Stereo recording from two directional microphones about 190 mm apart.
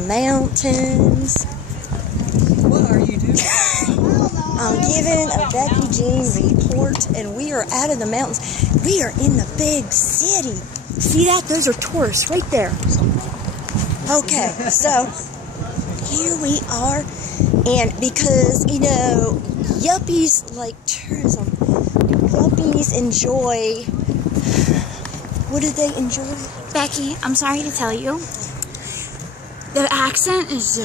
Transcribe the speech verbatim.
Mountains. What are you doing? I'm giving a Becky Jean report, and we are out of the mountains. We are in the big city. See that? Those are tourists right there. Okay, so here we are, and because, you know, yuppies like tourism, yuppies enjoy, what do they enjoy? Becky, I'm sorry to tell you, the accent is just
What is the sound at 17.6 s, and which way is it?
Speech, 5° left (ahead or behind).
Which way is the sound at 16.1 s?
10° left (ahead or behind).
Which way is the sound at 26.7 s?
Centre (ahead or behind).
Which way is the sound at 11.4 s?
15° right (ahead or behind).